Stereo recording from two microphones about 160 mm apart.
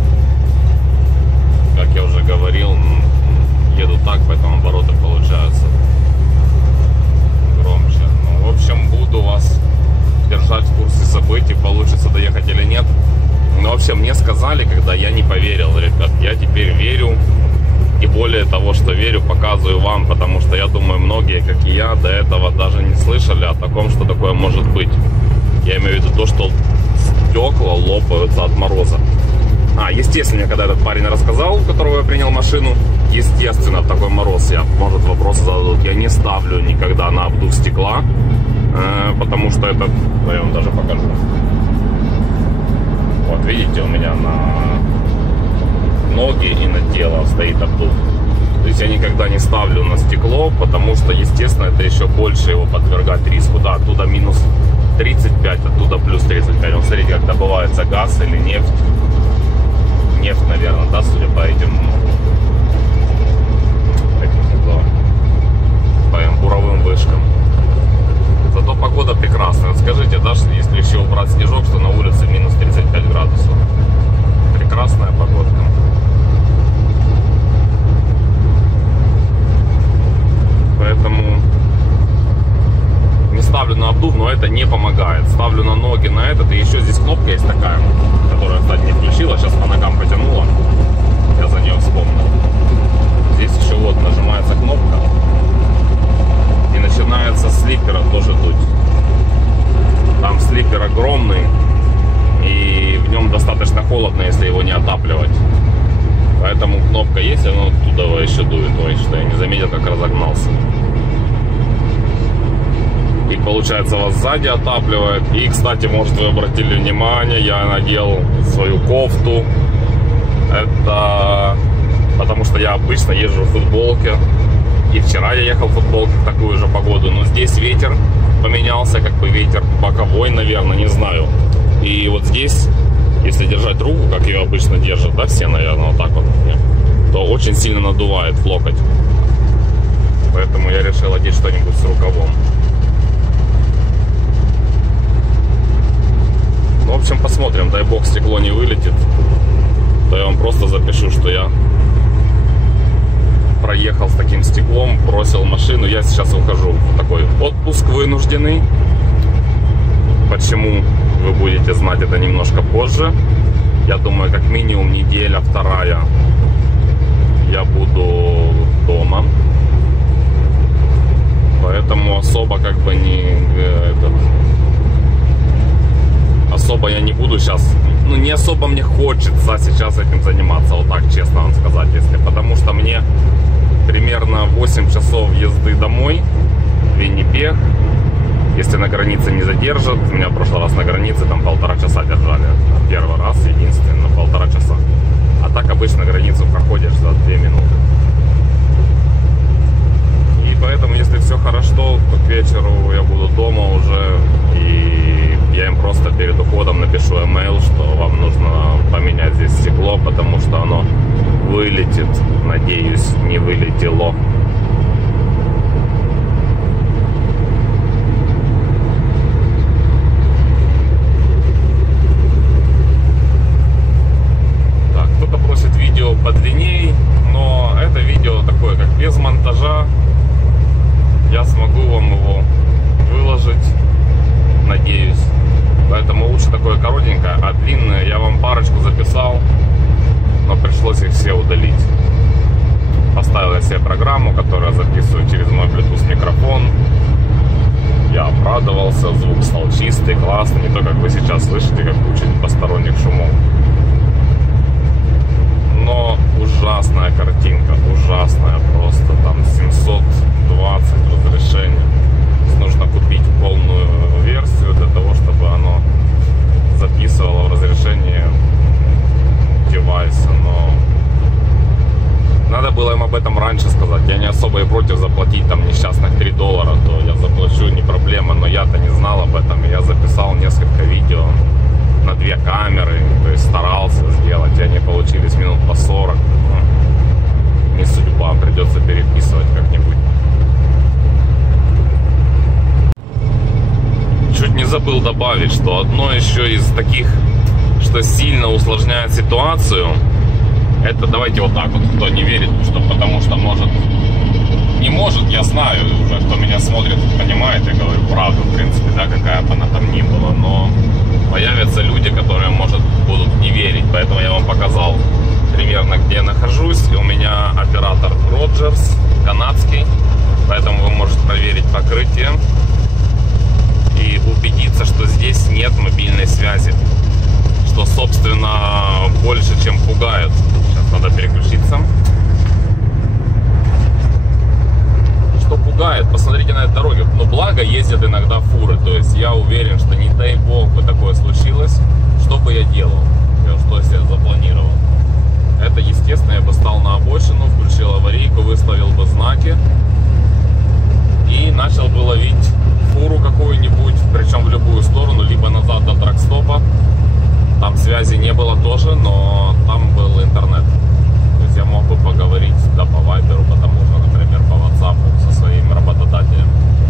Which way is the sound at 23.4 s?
Centre (ahead or behind).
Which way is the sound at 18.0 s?
5° left (ahead or behind).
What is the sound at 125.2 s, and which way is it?
Speech, 15° right (ahead or behind).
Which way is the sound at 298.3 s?
5° right (ahead or behind).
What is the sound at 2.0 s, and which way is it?
Music, 10° right (ahead or behind).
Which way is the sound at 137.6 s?
40° right (ahead or behind).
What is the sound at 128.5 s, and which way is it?
Speech, 25° right (ahead or behind).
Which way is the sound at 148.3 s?
35° right (ahead or behind).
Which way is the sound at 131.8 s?
45° right (ahead or behind).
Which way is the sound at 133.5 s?
55° right (ahead or behind).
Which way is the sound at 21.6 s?
20° left (ahead or behind).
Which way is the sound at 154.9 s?
30° right (ahead or behind).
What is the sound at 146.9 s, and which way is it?
Speech, 25° right (ahead or behind).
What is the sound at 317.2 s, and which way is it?
Speech, 10° right (ahead or behind).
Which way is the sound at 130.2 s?
40° right (ahead or behind).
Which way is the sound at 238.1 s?
15° right (ahead or behind).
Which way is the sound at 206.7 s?
20° right (ahead or behind).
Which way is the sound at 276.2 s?
30° right (ahead or behind).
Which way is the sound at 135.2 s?
40° right (ahead or behind).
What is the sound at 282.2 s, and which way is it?
Vehicle, 15° right (ahead or behind).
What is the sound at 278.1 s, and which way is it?
Vehicle, 20° right (ahead or behind).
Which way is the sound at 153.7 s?
20° right (ahead or behind).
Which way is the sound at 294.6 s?
5° right (ahead or behind).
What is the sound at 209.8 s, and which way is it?
Vehicle, 20° right (ahead or behind).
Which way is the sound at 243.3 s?
15° right (ahead or behind).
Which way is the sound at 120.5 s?
20° right (ahead or behind).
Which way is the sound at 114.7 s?
25° right (ahead or behind).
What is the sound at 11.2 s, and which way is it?
Vehicle, 15° right (ahead or behind).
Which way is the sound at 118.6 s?
20° right (ahead or behind).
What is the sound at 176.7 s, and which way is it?
Speech, 25° right (ahead or behind).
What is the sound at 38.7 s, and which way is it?
Speech, 15° right (ahead or behind).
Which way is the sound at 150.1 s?
40° right (ahead or behind).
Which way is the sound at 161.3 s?
15° right (ahead or behind).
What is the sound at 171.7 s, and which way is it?
Speech, 25° right (ahead or behind).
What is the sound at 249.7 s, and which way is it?
Speech, 15° right (ahead or behind).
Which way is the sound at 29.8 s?
15° right (ahead or behind).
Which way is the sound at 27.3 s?
15° right (ahead or behind).